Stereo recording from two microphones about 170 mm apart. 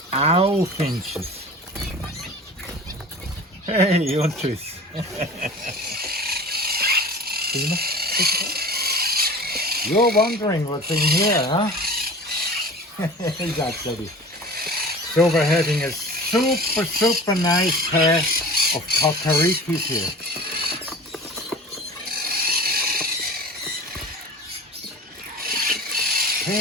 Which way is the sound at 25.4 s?
60° right (ahead or behind).